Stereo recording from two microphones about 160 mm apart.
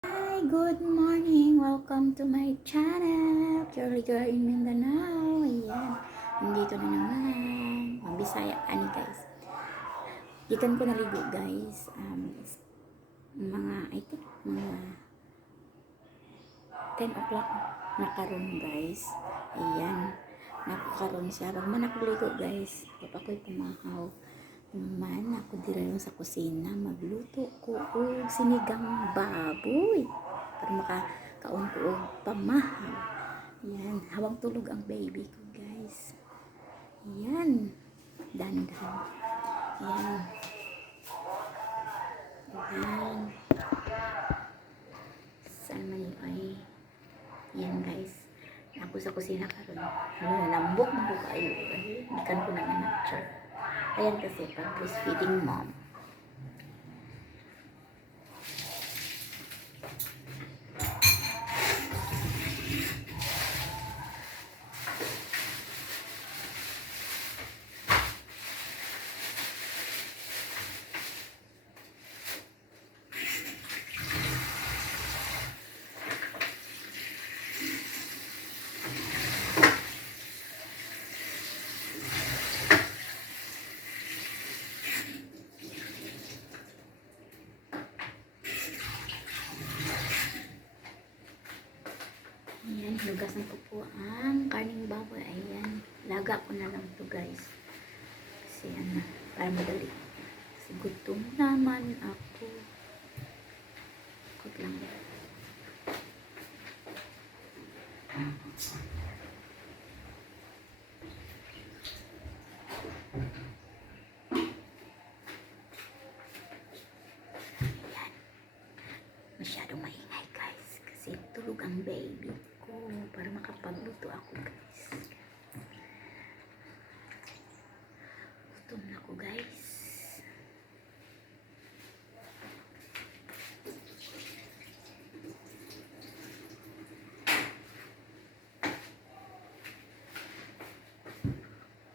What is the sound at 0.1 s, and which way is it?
A child's voice, 15° right (ahead or behind).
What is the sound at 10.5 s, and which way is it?
A woman's voice, 20° right (ahead or behind).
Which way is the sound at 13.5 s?
15° right (ahead or behind).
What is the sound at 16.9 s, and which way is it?
A child's voice, 10° right (ahead or behind).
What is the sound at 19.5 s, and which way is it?
A woman's voice, 20° right (ahead or behind).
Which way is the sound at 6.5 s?
20° right (ahead or behind).